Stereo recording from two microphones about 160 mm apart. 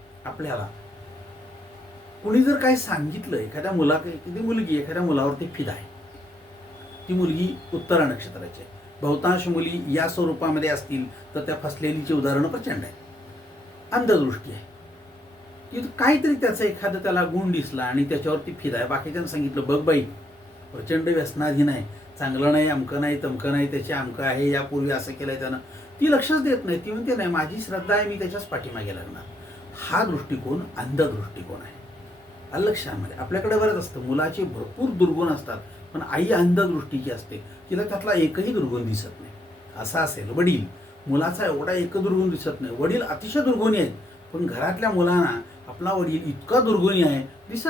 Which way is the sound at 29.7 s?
15° left (ahead or behind).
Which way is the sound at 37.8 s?
15° left (ahead or behind).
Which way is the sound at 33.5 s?
15° left (ahead or behind).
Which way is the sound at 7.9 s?
15° left (ahead or behind).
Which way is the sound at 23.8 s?
15° left (ahead or behind).